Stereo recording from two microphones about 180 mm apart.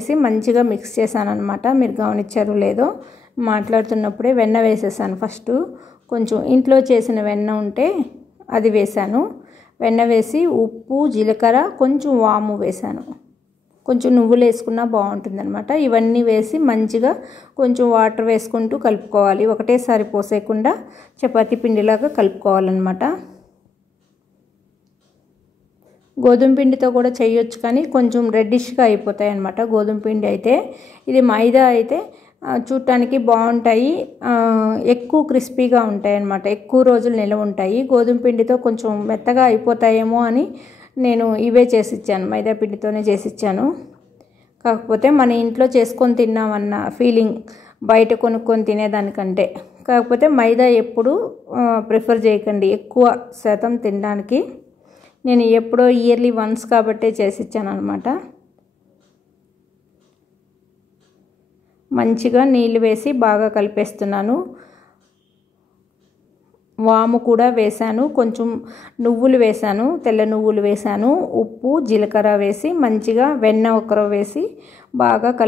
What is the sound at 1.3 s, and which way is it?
A woman's voice, centre (ahead or behind).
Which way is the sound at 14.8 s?
15° right (ahead or behind).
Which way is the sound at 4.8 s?
15° right (ahead or behind).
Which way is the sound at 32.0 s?
15° right (ahead or behind).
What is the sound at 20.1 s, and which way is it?
Speech, 10° right (ahead or behind).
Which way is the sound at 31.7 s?
5° left (ahead or behind).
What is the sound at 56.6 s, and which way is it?
A woman's voice, 5° right (ahead or behind).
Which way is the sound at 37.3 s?
5° right (ahead or behind).